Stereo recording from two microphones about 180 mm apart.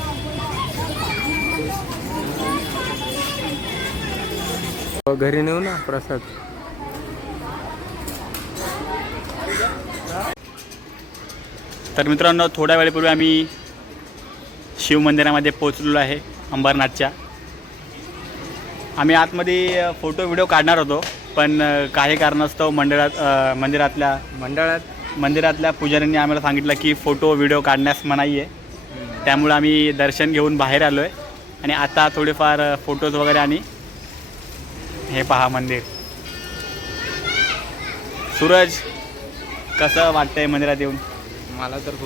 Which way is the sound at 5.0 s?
15° left (ahead or behind).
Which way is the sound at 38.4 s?
5° left (ahead or behind).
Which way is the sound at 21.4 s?
5° left (ahead or behind).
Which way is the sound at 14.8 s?
5° left (ahead or behind).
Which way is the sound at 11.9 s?
Centre (ahead or behind).